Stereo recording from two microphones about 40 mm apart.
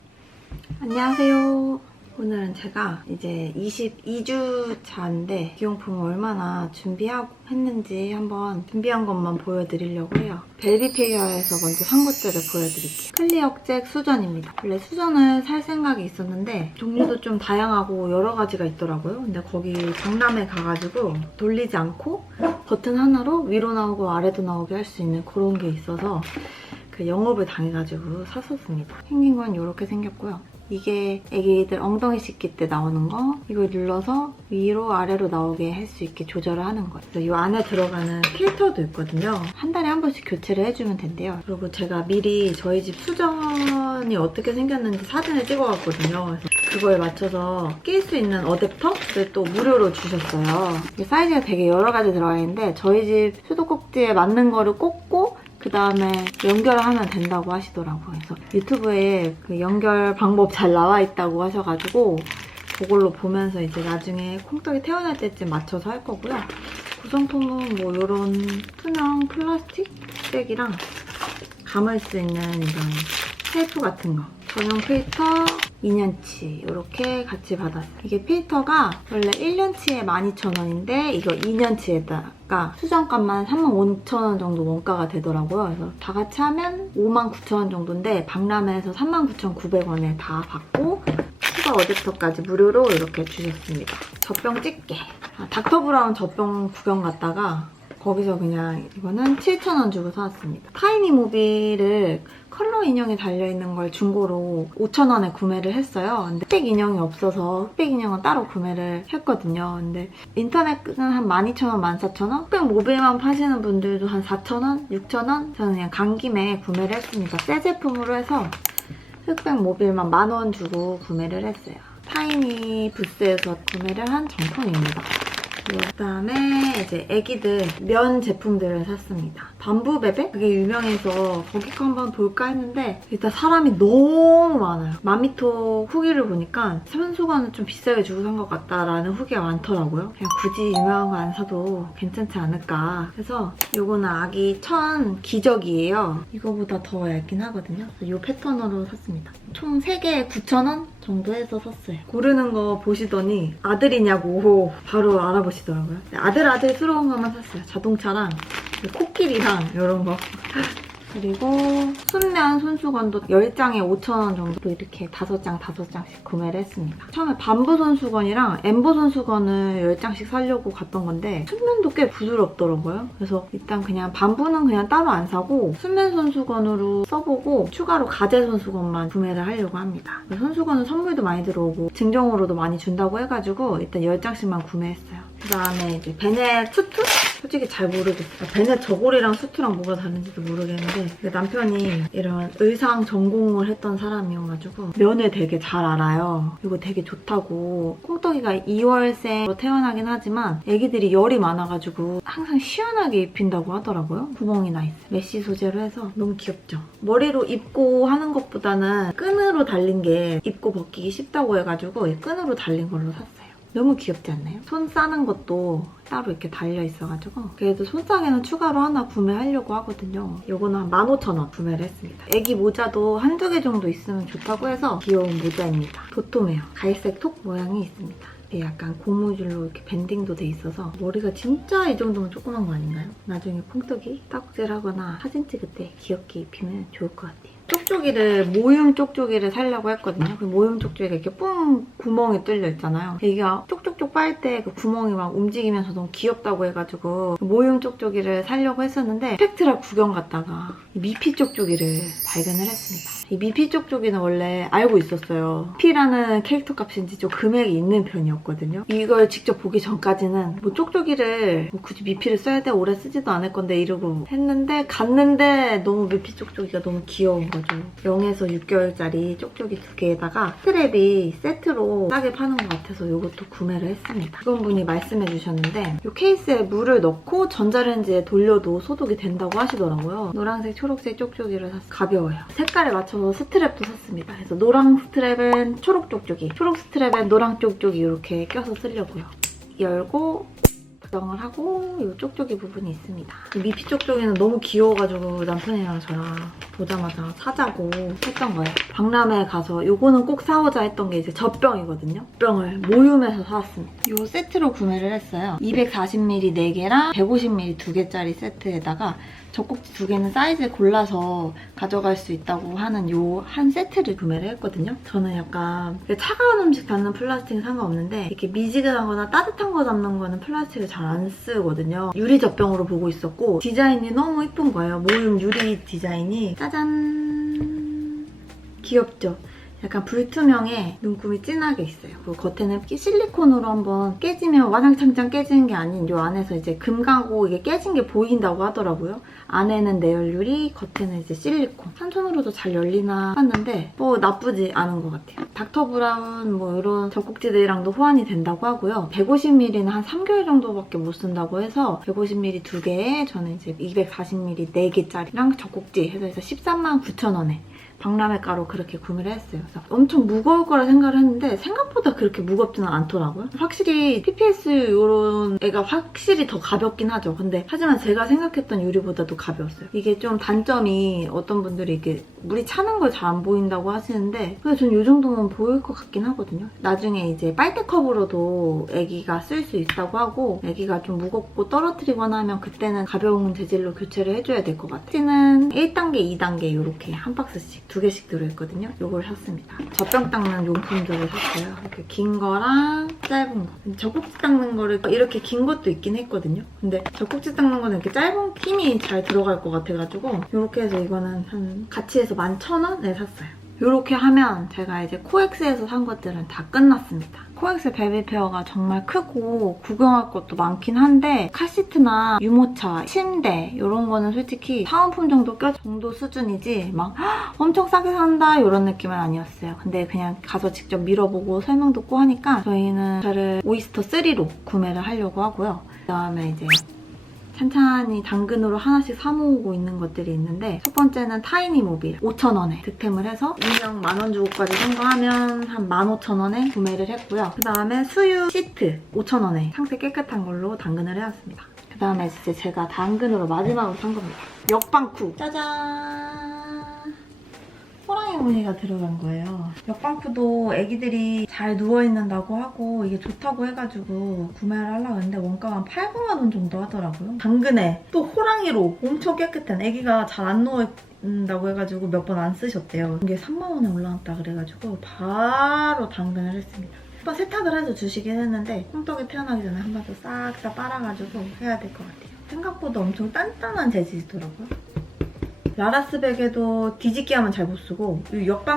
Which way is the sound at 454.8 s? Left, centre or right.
Centre.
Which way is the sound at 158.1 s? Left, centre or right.
Centre.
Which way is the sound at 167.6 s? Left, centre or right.
Centre.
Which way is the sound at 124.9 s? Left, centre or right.
Centre.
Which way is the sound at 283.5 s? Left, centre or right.
Centre.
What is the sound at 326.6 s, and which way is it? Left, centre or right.
A woman's voice, centre.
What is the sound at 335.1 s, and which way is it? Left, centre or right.
A woman's voice, centre.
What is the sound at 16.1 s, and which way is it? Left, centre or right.
Speech, centre.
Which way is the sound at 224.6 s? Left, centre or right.
Centre.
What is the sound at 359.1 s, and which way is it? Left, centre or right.
A woman's voice, centre.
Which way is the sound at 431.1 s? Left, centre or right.
Centre.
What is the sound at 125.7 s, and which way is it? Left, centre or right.
Speech, centre.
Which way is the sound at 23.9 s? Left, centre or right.
Centre.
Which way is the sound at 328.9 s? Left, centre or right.
Centre.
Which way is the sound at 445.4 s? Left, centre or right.
Right.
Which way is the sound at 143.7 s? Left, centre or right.
Centre.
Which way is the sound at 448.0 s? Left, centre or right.
Right.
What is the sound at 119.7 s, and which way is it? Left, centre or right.
Speech, centre.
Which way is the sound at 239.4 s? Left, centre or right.
Centre.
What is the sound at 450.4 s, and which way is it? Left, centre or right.
Speech, right.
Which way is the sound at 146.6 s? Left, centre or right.
Centre.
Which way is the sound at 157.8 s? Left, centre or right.
Centre.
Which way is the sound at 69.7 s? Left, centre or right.
Centre.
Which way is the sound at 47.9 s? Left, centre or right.
Centre.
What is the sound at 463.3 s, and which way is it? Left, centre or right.
A woman's voice, centre.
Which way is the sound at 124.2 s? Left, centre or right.
Centre.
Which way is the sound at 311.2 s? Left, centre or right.
Centre.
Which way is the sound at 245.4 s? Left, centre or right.
Centre.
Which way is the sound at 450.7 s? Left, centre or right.
Centre.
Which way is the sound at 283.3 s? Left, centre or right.
Centre.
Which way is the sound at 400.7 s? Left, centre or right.
Centre.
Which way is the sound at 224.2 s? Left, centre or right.
Centre.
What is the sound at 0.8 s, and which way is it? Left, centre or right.
Speech, centre.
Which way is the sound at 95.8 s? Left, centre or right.
Centre.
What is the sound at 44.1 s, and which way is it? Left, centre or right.
Speech, centre.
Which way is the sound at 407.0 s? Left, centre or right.
Centre.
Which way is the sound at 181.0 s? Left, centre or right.
Centre.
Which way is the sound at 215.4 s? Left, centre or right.
Centre.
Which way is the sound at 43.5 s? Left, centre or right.
Centre.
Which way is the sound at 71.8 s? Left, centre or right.
Centre.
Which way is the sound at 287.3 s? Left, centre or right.
Centre.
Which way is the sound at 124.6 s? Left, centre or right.
Centre.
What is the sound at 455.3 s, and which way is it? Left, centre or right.
A woman's voice, centre.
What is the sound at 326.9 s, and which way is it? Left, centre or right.
Music, centre.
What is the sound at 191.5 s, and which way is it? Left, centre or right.
Speech, centre.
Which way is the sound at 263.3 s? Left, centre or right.
Centre.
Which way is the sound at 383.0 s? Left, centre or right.
Centre.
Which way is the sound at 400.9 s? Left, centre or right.
Centre.